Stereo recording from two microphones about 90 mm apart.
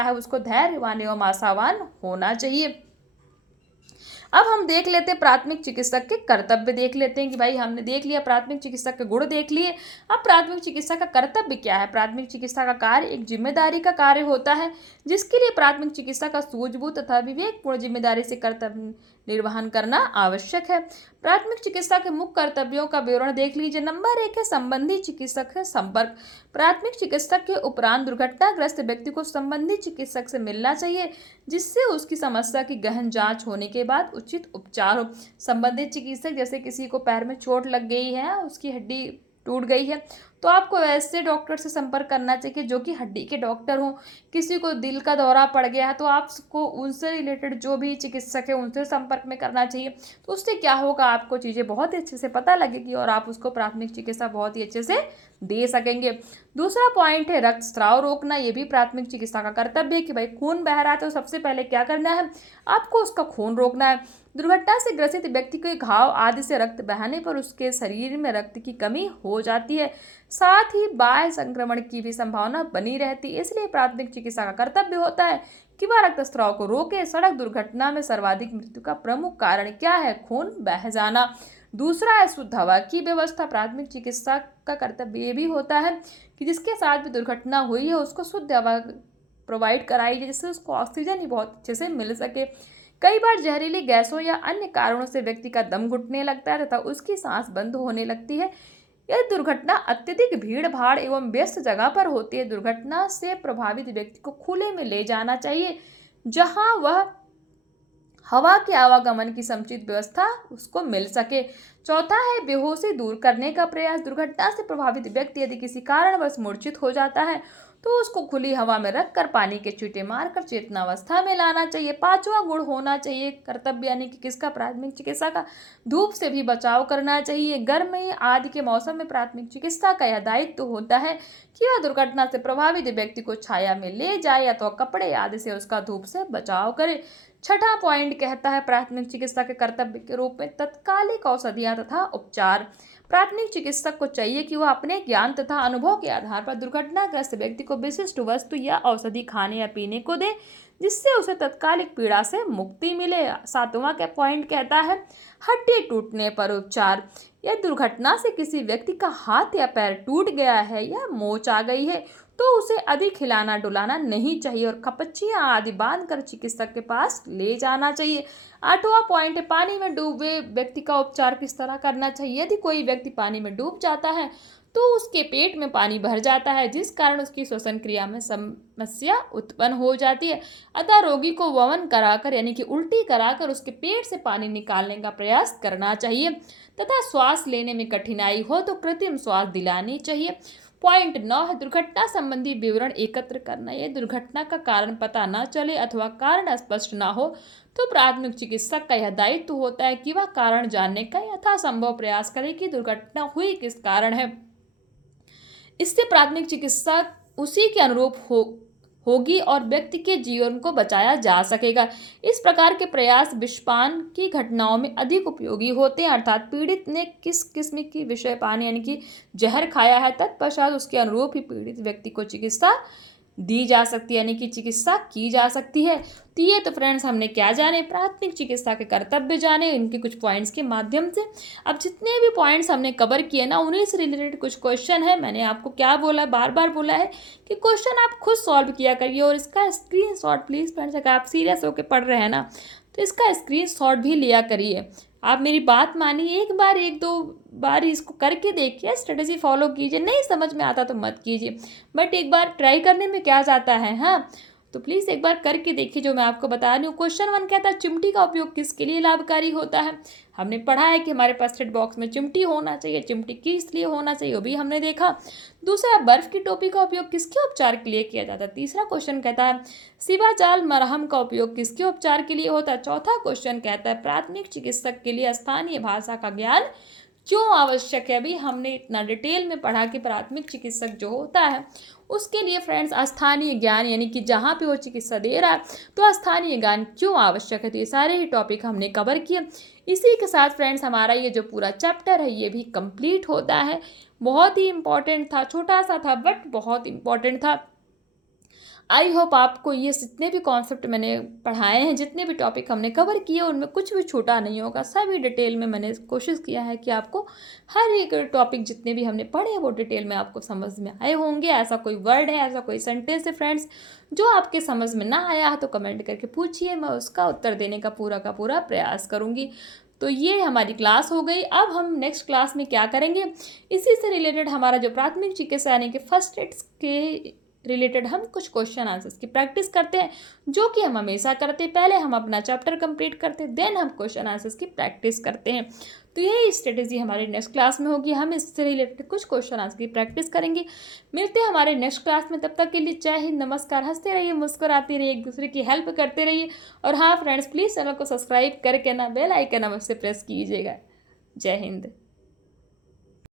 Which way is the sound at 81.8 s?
20° right (ahead or behind).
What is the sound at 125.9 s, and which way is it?
A woman's voice, 40° right (ahead or behind).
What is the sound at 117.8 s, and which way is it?
A woman's voice, 30° right (ahead or behind).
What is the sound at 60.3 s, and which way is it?
A woman's voice, 30° right (ahead or behind).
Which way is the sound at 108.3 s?
35° right (ahead or behind).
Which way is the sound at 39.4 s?
30° right (ahead or behind).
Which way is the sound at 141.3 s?
40° right (ahead or behind).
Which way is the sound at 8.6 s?
45° right (ahead or behind).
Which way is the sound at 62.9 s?
25° right (ahead or behind).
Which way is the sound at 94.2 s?
30° right (ahead or behind).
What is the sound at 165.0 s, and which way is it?
A woman's voice, 30° right (ahead or behind).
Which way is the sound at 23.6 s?
40° right (ahead or behind).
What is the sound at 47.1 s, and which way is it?
A woman's voice, 40° right (ahead or behind).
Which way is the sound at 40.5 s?
50° right (ahead or behind).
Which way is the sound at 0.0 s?
40° right (ahead or behind).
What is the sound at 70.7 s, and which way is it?
A woman's voice, 30° right (ahead or behind).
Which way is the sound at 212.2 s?
55° right (ahead or behind).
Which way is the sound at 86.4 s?
45° right (ahead or behind).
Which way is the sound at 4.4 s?
35° right (ahead or behind).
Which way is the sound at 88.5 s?
40° right (ahead or behind).